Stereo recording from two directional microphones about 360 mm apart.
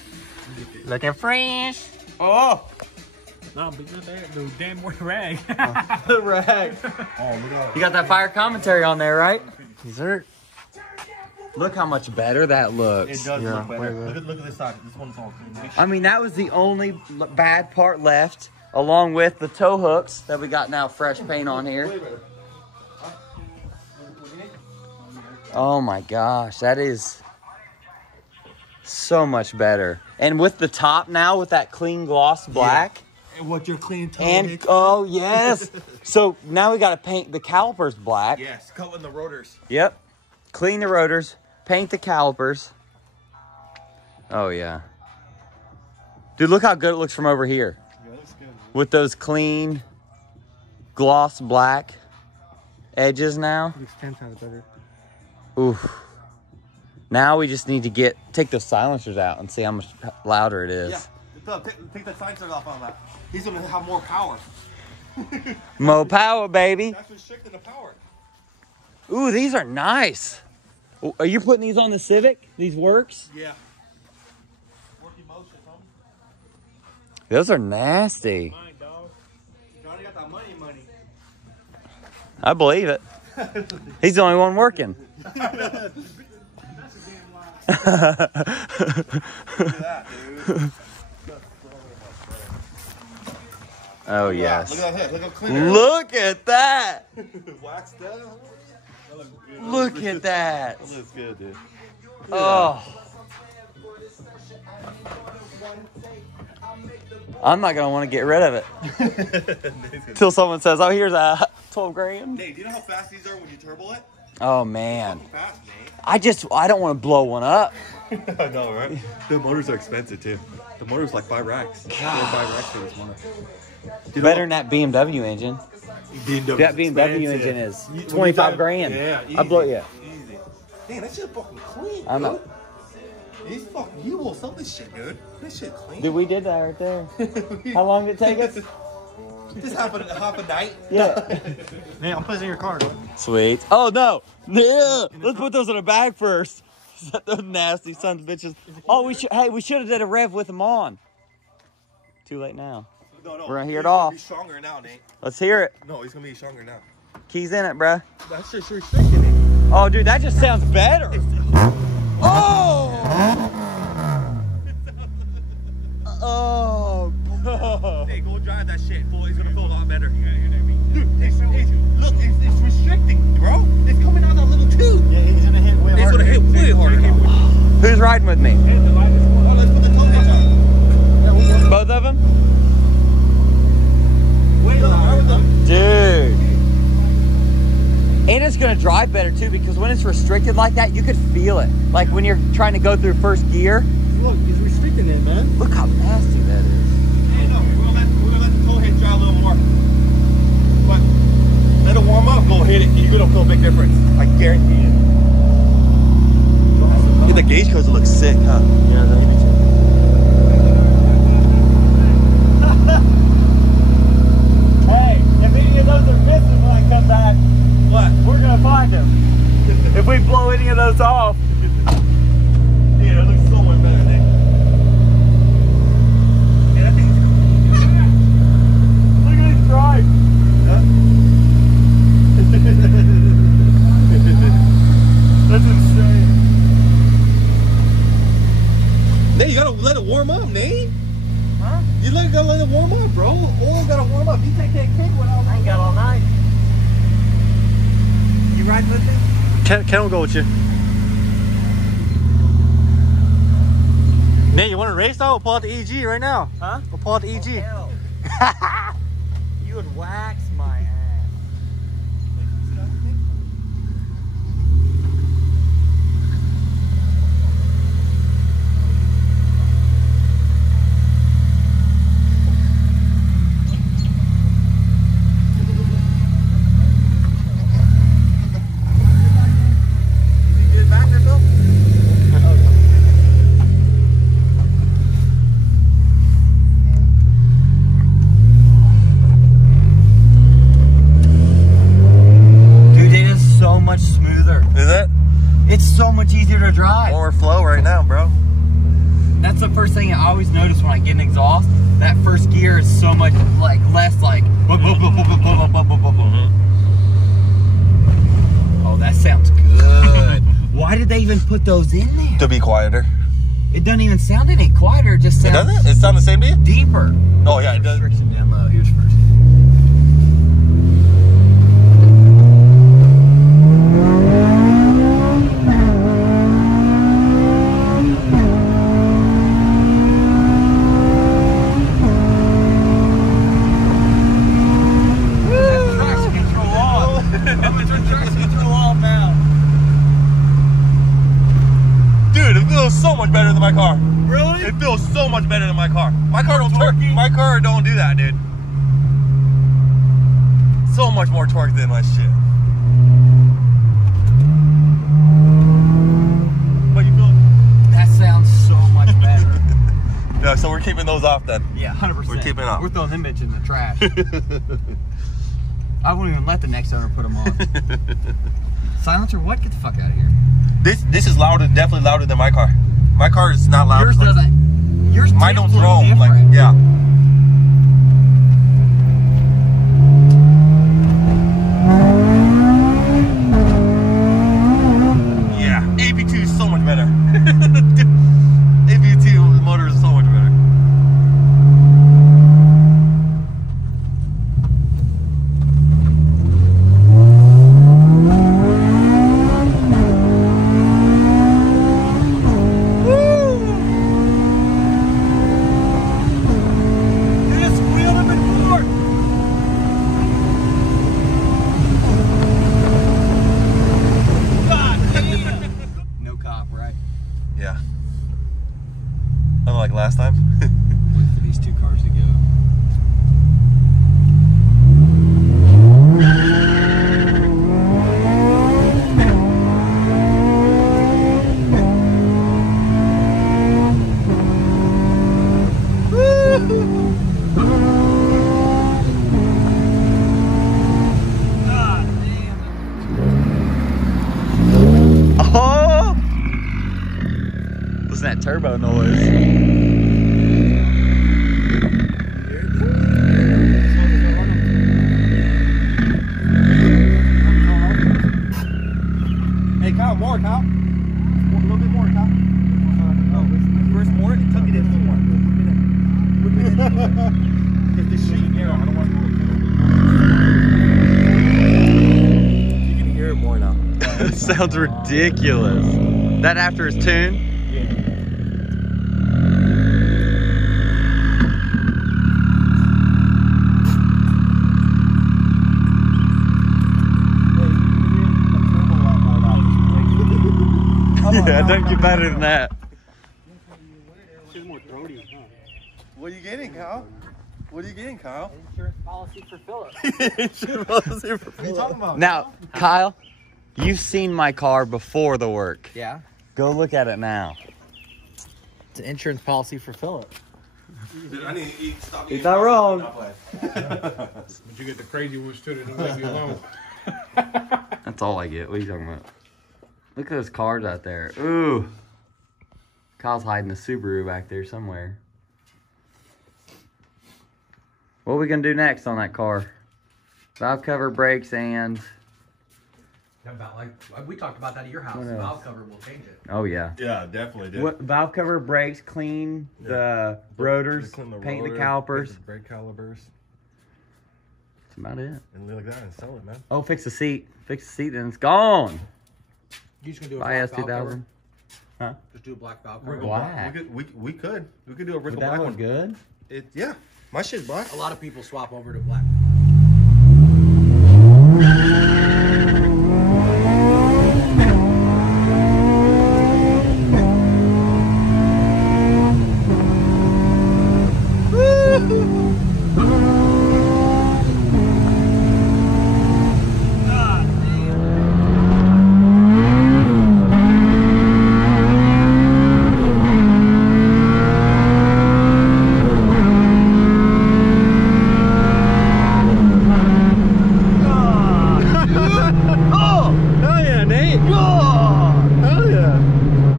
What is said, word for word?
Looking fresh. Oh. No, but not that. The damn boy rag. uh, the rag. Oh, look at that. You got that fire commentary on there, right? Dessert. Look how much better that looks. It does yeah, look better. Look at, look at this side. This one's all clean. I mean, that was the only bad part left, along with the tow hooks that we got now fresh paint on here. Oh my gosh, that is so much better. And with the top now, with that clean gloss black. Yeah. And what your clean tow And hooks. Oh, yes. So now we got to paint the calipers black. Yes, cutting the rotors. Yep. Clean the rotors. Paint the calipers. Oh, yeah. Dude, look how good it looks from over here. Yeah, it looks good. With those clean gloss black edges now. It looks ten times better. Oof. Now we just need to get take those silencers out and see how much louder it is. Yeah, take, take the silencers off on that. He's going to have more power. More power, baby. That's restricting the power. Ooh, these are nice. Are you putting these on the Civic? These works? Yeah. Working motion, homie. Those are nasty. Mine, dog. Johnny got that money, money. I believe it. He's the only one working. That's a damn lie. Look at that, dude. Oh, yes. Look at that. Look how clean. Look at that. Waxed up. Look at that. That looks good, dude. Yeah. Oh. I'm not going to want to get rid of it. Until someone says, oh, here's a twelve grand. Nate, do you know how fast these are when you turbo it? Oh, man. Fast, Nate. I just, I don't want to blow one up. I know, right? The motors are expensive, too. The motor's like five racks. Four or five racks for this motor. You Better than that B M W engine. B M W that B M W engine is twenty-five grand. Yeah, easy, I blow yeah. Easy. Damn, that shit fucking clean. I know. He's fucking. He will sell this shit, dude. This shit clean. Dude, we did that right there. How long did it take us? Just half a half a night. Yeah. Man, I'm putting in your car. Sweet. Oh no. Yeah. Let's put those in a bag first. Those nasty sons of bitches. Oh, we should. Hey, we should have did a rev with them on. Too late now. No, no. We're gonna hear it off. He's stronger now, Nate. Let's hear it. No, he's gonna be stronger now. Keys in it, bruh. That's just restricting it. Oh, dude, that just sounds better. Oh! Oh, bro. Hey, go drive that shit, boy. It's gonna feel a lot better. Dude, it's, it's, look, it's, it's restricting, bro. It's coming out of that little tube. Yeah, he's gonna hit way harder. He's gonna hit way harder. Who's riding with me? Hey, the light is cool. Oh, let's put the toe hitch on. Both of them? Way louder. Dude. And it's gonna drive better too, because when it's restricted like that, you could feel it. Like when you're trying to go through first gear. Look, he's restricting it, man. Look how nasty that is. Hey, no, we're gonna let, we're gonna let the toe hitch dry a little more. But let it warm up, go hit it, you're gonna feel a big difference. I guarantee it. Hey, the gauge codes look sick, huh? Yeah, the heavy check. Hey, if any of those are missing when I come back, what? We're gonna find them. If we blow any of those off. Yeah, it looks so much better, Nick. Yeah, that thing's cool. Look at this drive. Huh? That's insane. Nate, you gotta let it warm up, Nate. Huh? You gotta let it warm up, bro. Oil gotta warm up. You take that kick when I ain't got all night. You riding with me? Ken, Ken will go with you. Nate, you want to race though? We'll pull out the E G right now. Huh? We'll pull out the E G. Oh, you would wax my ass. So much easier to drive. More flow right now, bro. That's the first thing I always notice when I get an exhaust. That first gear is so much like less like. Oh, that sounds good. Why did they even put those in there? To be quieter. It doesn't even sound any quieter. It just sounds... It doesn't? It sounds the same to you? Deeper. Oh, yeah, it does. Restriction down low. Here's first. So much better than my car. Really? It feels so much better than my car. My car don't torque. My car don't do that, dude. So much more torque than my shit. What you feeling? That sounds so much better. Yeah, so we're keeping those off then. Yeah, one hundred percent. We're keeping off. We're throwing them bitches in the trash. I won't even let the next owner put them on. Silencer, what? Get the fuck out of here. This this is louder, definitely louder than my car. My car is not loud. Yours doesn't. Yours mine don't throw like yeah. Yeah, A B two is so much better. A B two motor is so much better. Last time. Wait for these two cars to go. Oh! Listen to that turbo noise. More, Kyle. A little bit more, Kyle. Uh, no, where's more? It took it in a little more. Whip it in. Whip it in a little bit. Get this shitty air. I don't want to go. You can hear it more now. It sounds ridiculous. That after his tune? Yeah. Yeah, it doesn't get better than that. She's more throaty, huh? What are you getting, Kyle? What are you getting, Kyle? Insurance policy for Philip. Insurance policy for Philip. What are you talking about? Now, Kyle, you've seen my car before the work. Yeah. Go look at it now. It's an insurance policy for Philip. Dude, I need to eat. Stop eating. It's not wrong. But you get the crazy one stood it and leave you alone. That's all I get. What are you talking about? Look at those cars out there. Ooh. Kyle's hiding a Subaru back there somewhere. What are we going to do next on that car? Valve cover, brakes, and... About like we talked about that at your house. Valve cover will change it. Oh, yeah. Yeah, definitely did. What, valve cover, brakes, clean yeah. the rotors, clean the paint rotor, the calipers. The brake calipers. That's about it. And look like that and sell it, man. Oh, fix the seat. Fix the seat and it's gone. You just gonna do a black valve cover? Huh? Just do a black valve cover. Black. We could, we, we could. We could do a wrinkle black one. Would that look good? It, yeah. My shit's black. A lot of people swap over to black.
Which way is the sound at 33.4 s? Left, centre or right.
Left.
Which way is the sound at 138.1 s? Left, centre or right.
Left.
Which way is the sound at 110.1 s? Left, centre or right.
Centre.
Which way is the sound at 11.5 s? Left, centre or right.
Centre.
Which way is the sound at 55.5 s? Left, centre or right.
Centre.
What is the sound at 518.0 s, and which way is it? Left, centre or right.
Speech, centre.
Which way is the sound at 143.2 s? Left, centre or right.
Centre.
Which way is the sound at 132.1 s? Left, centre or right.
Centre.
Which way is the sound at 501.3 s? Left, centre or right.
Centre.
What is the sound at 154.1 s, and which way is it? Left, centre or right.
Speech, left.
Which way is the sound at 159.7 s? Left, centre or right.
Centre.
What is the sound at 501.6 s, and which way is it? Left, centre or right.
Speech, centre.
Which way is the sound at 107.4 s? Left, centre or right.
Centre.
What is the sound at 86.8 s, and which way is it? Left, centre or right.
Speech, centre.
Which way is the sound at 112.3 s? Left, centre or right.
Left.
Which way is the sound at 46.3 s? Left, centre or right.
Centre.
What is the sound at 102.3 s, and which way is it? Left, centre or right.
Speech, centre.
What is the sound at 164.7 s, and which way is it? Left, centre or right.
Music, left.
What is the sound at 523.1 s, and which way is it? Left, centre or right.
Speech, centre.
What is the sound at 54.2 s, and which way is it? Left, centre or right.
Speech, left.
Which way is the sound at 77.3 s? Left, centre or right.
Centre.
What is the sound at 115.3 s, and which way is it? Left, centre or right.
Speech, centre.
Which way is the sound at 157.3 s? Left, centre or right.
Centre.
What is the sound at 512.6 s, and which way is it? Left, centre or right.
Speech, centre.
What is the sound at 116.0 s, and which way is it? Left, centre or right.
Speech, centre.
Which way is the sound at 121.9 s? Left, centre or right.
Centre.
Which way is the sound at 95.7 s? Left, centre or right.
Centre.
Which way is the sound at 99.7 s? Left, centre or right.
Centre.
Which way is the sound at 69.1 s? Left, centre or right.
Centre.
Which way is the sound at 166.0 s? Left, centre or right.
Centre.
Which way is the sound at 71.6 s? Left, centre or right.
Centre.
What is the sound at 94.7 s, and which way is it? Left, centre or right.
Speech, left.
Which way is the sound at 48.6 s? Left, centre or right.
Centre.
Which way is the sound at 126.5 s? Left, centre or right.
Left.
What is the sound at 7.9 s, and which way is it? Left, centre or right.
Speech, centre.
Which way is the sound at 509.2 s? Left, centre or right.
Left.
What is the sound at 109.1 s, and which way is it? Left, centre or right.
Speech, left.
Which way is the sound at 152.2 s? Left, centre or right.
Centre.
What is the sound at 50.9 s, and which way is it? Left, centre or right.
Speech, centre.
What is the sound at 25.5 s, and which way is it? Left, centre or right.
A man's voice, centre.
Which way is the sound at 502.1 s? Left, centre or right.
Centre.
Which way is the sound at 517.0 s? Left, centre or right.
Centre.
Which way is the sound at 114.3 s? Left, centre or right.
Centre.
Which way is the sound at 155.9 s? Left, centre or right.
Left.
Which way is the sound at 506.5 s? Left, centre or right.
Centre.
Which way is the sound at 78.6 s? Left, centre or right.
Left.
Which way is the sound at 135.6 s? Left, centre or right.
Centre.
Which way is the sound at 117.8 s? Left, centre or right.
Centre.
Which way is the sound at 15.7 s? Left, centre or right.
Left.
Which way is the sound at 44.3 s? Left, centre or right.
Centre.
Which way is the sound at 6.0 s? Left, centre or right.
Centre.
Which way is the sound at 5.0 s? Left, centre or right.
Centre.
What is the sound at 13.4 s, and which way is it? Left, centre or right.
Speech, centre.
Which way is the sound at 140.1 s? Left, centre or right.
Left.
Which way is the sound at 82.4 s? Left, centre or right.
Centre.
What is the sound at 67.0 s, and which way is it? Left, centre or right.
Speech, centre.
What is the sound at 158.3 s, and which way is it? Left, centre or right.
Speech, left.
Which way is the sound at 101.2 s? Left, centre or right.
Left.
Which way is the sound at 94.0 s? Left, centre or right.
Centre.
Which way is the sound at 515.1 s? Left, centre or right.
Left.